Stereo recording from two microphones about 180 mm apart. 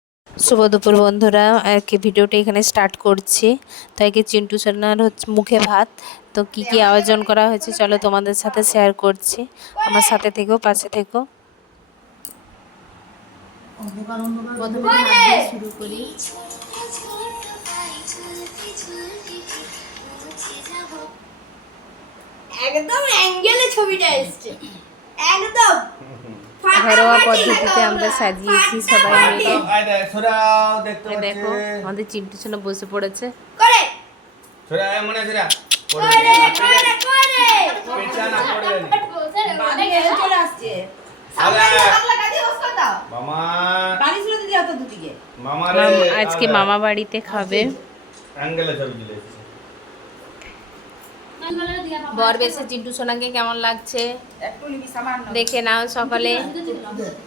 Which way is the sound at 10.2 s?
65° left (ahead or behind).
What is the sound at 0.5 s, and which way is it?
A woman's voice, 65° left (ahead or behind).